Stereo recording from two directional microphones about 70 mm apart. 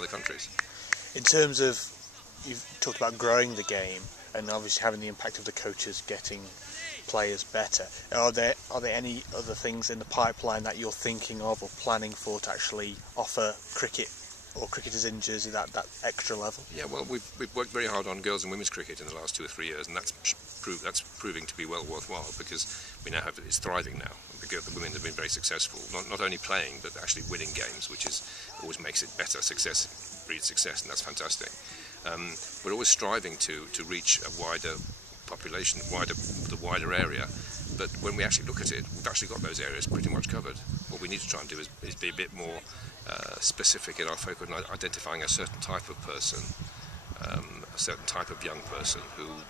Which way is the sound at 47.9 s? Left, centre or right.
Centre.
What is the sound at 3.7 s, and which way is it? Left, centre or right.
Speech, left.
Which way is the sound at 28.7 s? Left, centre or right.
Centre.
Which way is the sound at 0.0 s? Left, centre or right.
Centre.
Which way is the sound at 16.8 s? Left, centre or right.
Centre.